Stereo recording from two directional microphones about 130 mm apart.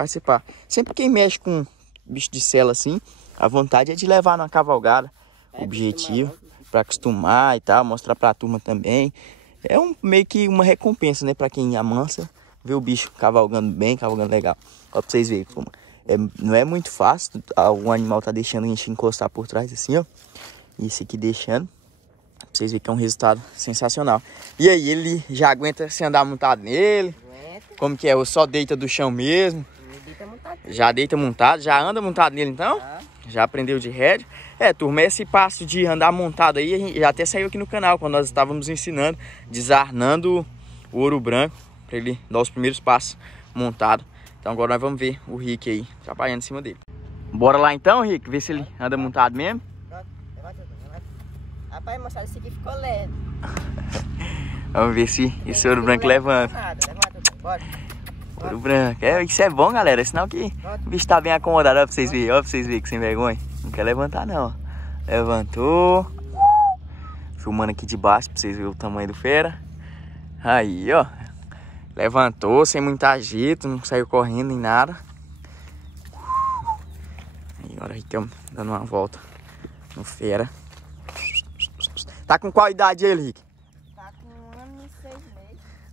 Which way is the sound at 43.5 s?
Centre (ahead or behind).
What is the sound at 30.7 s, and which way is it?
Speech, 5° right (ahead or behind).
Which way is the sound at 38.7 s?
Centre (ahead or behind).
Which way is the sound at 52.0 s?
25° right (ahead or behind).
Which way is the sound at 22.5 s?
25° right (ahead or behind).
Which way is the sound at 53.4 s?
15° right (ahead or behind).